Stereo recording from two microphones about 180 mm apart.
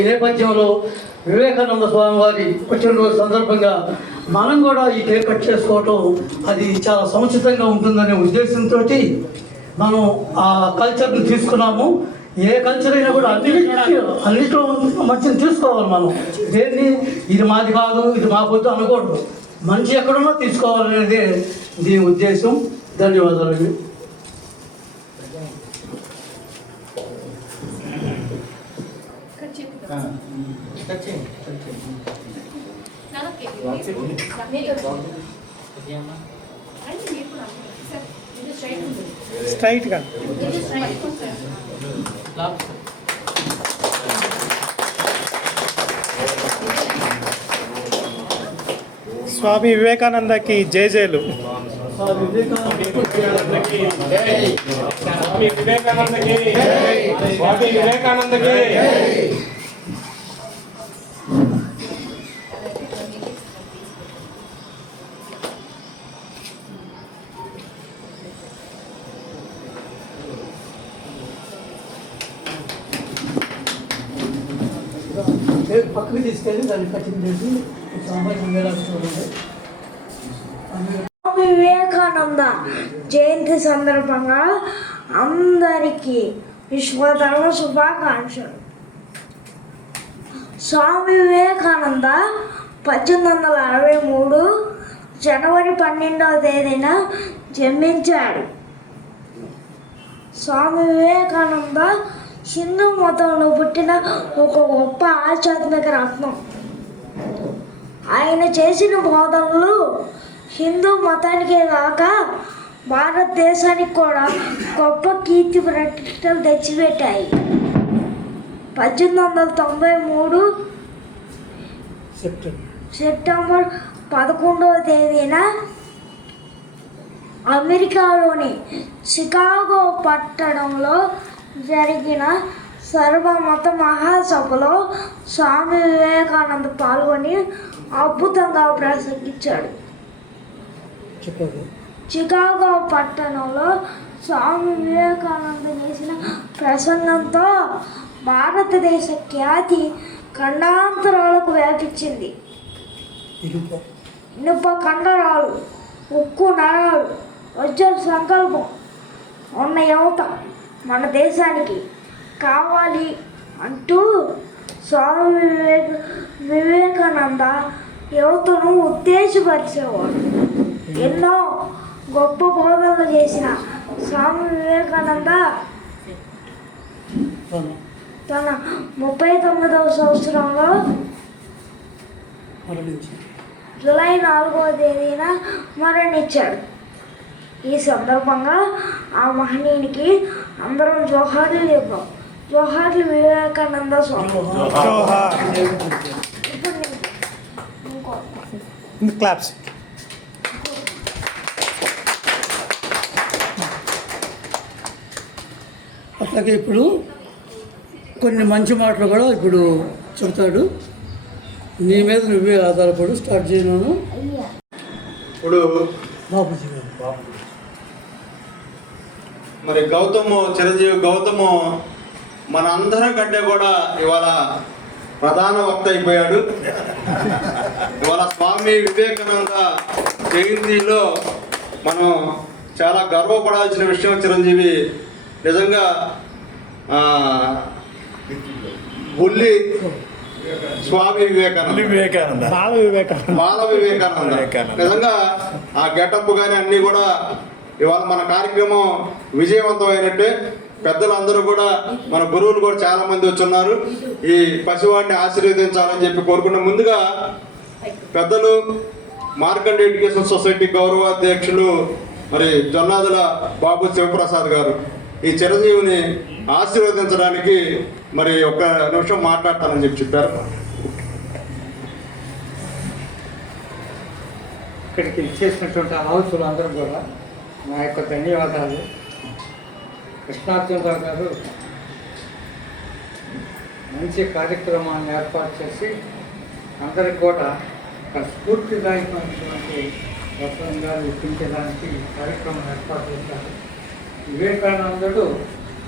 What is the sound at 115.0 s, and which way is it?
A woman's voice, 60° left (ahead or behind).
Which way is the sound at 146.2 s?
65° left (ahead or behind).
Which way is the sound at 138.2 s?
60° left (ahead or behind).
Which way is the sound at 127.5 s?
60° left (ahead or behind).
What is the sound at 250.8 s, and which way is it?
A man's voice, 45° left (ahead or behind).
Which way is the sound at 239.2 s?
55° left (ahead or behind).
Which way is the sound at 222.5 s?
50° left (ahead or behind).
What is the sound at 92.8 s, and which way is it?
A woman's voice, 65° left (ahead or behind).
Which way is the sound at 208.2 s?
60° right (ahead or behind).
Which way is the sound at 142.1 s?
60° left (ahead or behind).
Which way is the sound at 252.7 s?
50° left (ahead or behind).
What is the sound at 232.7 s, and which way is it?
A man's voice, 55° left (ahead or behind).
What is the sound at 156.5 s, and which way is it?
A woman's voice, 55° left (ahead or behind).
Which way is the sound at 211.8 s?
65° right (ahead or behind).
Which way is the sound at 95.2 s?
65° left (ahead or behind).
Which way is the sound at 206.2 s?
50° right (ahead or behind).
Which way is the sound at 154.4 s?
55° left (ahead or behind).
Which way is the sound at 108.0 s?
65° left (ahead or behind).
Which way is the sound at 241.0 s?
45° left (ahead or behind).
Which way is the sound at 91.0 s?
65° left (ahead or behind).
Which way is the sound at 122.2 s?
40° left (ahead or behind).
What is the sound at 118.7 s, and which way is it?
A woman's voice, 60° left (ahead or behind).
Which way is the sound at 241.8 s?
55° right (ahead or behind).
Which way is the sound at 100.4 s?
65° left (ahead or behind).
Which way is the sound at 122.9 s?
60° left (ahead or behind).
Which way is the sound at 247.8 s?
50° left (ahead or behind).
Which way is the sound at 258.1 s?
45° left (ahead or behind).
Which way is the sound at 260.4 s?
45° left (ahead or behind).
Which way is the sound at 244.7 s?
50° left (ahead or behind).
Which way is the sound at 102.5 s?
65° left (ahead or behind).